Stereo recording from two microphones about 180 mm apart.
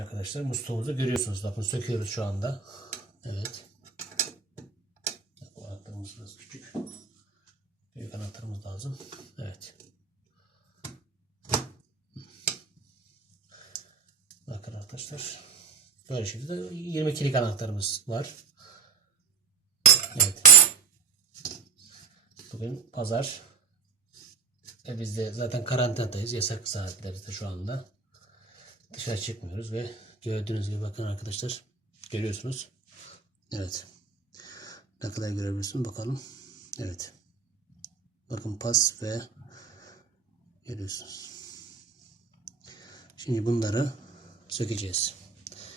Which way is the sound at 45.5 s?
35° left (ahead or behind).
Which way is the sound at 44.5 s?
30° left (ahead or behind).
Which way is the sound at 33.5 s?
25° left (ahead or behind).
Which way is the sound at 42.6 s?
25° left (ahead or behind).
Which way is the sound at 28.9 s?
30° left (ahead or behind).